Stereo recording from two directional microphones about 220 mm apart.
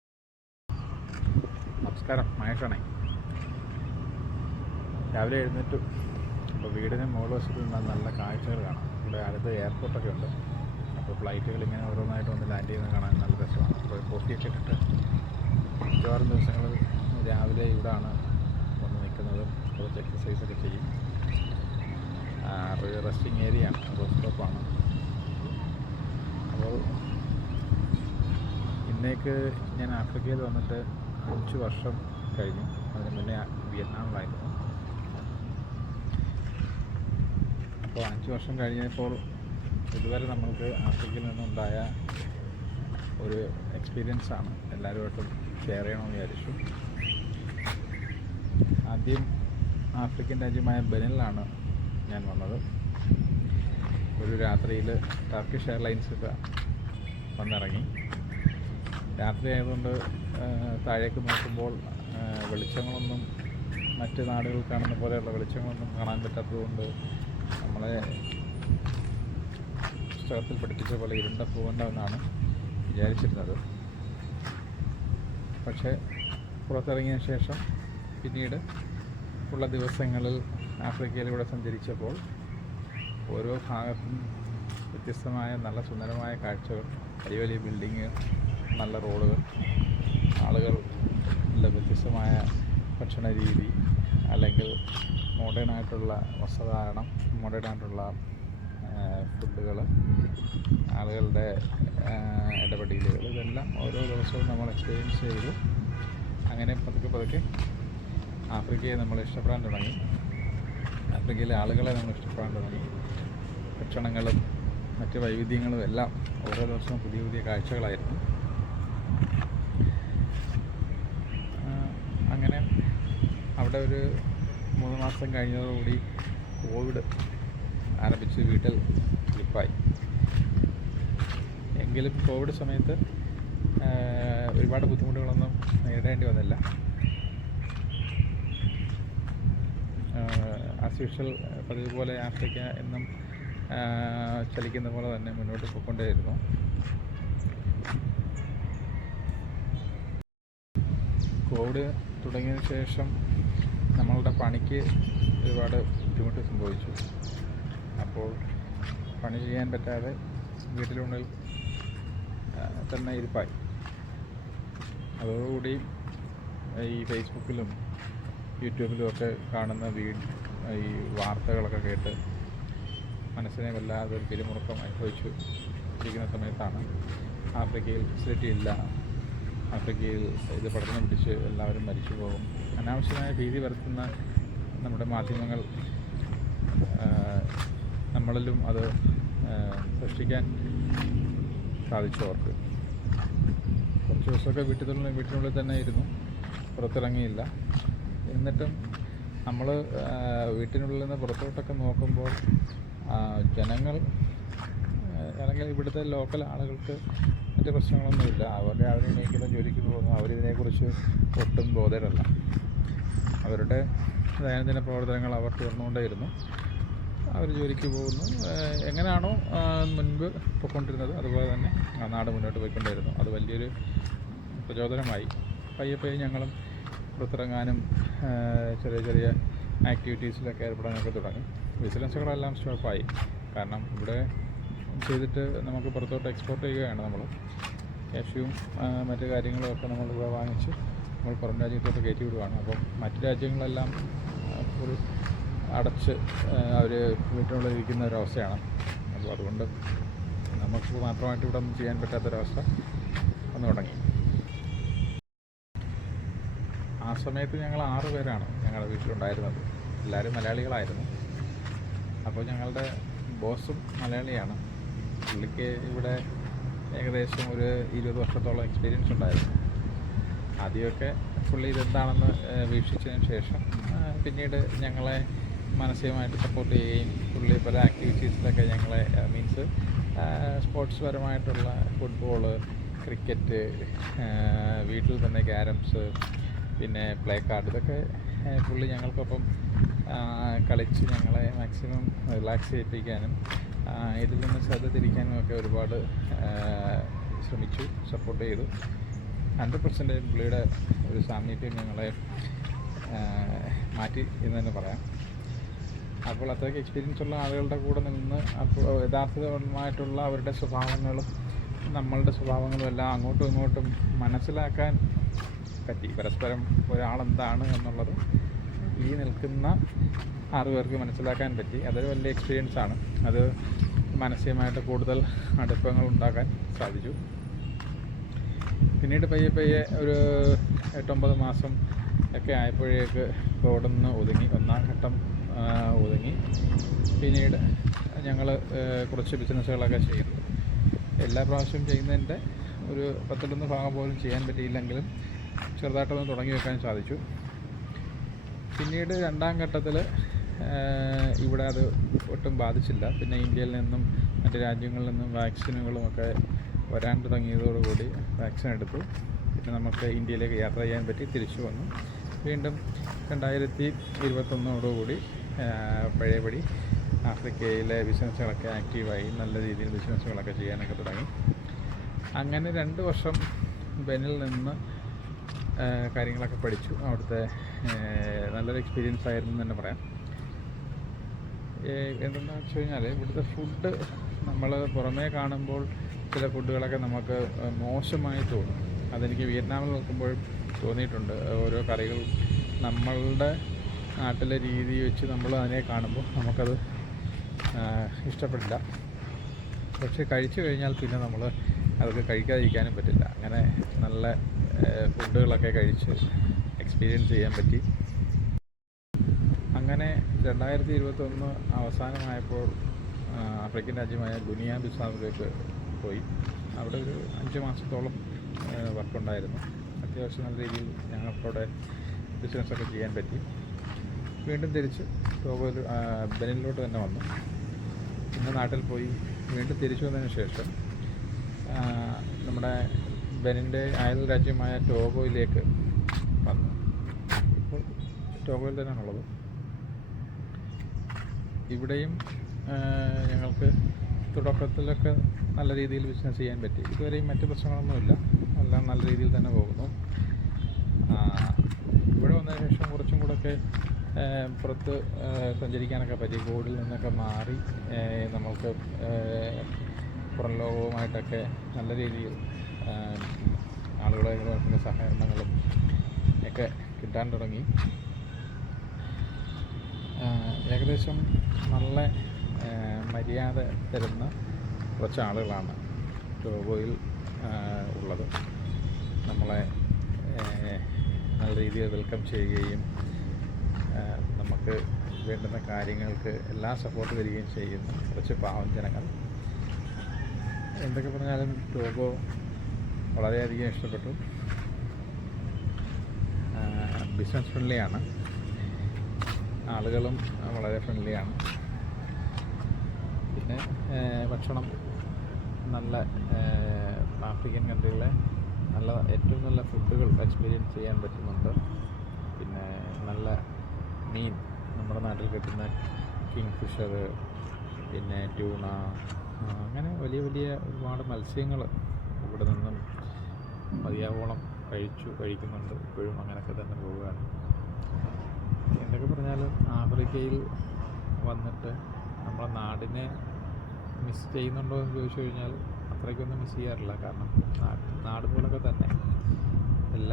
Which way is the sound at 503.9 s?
15° left (ahead or behind).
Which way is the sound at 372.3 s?
20° left (ahead or behind).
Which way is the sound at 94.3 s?
15° left (ahead or behind).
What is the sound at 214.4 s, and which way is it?
Speech, 20° left (ahead or behind).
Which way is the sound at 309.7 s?
15° left (ahead or behind).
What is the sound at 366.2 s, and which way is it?
Speech, 10° left (ahead or behind).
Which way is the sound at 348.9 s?
10° left (ahead or behind).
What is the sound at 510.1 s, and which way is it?
Speech, 15° left (ahead or behind).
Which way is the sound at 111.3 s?
20° left (ahead or behind).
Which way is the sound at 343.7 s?
15° left (ahead or behind).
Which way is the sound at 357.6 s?
25° left (ahead or behind).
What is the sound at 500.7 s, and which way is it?
Speech, 5° left (ahead or behind).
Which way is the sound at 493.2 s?
15° left (ahead or behind).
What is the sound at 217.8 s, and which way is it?
Speech, 5° left (ahead or behind).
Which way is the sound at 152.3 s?
10° left (ahead or behind).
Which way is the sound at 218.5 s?
20° left (ahead or behind).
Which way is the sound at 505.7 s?
15° left (ahead or behind).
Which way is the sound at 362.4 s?
20° left (ahead or behind).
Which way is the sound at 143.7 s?
15° left (ahead or behind).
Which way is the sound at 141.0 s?
20° left (ahead or behind).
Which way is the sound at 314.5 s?
15° left (ahead or behind).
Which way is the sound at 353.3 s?
20° left (ahead or behind).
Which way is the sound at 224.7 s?
20° left (ahead or behind).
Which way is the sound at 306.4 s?
15° left (ahead or behind).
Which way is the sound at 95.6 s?
15° left (ahead or behind).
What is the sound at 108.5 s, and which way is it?
Speech, 20° left (ahead or behind).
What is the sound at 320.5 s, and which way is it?
Speech, 20° left (ahead or behind).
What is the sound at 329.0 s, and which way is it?
Speech, 20° left (ahead or behind).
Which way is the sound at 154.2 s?
15° left (ahead or behind).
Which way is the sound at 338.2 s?
20° left (ahead or behind).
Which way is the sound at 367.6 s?
15° left (ahead or behind).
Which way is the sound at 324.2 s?
15° left (ahead or behind).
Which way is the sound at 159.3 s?
15° left (ahead or behind).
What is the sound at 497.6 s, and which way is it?
Speech, 15° left (ahead or behind).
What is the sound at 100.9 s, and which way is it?
Speech, 20° left (ahead or behind).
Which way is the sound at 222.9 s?
20° left (ahead or behind).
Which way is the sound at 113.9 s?
20° left (ahead or behind).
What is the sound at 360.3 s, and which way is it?
Speech, 15° left (ahead or behind).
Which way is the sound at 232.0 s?
20° left (ahead or behind).